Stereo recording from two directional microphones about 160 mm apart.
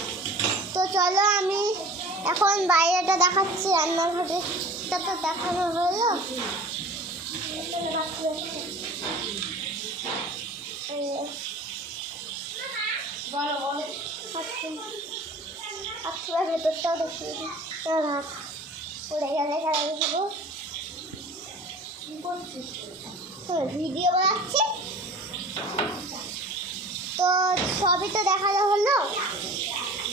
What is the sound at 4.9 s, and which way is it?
Speech, centre (ahead or behind).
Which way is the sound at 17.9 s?
25° right (ahead or behind).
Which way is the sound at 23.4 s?
30° right (ahead or behind).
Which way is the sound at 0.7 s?
20° right (ahead or behind).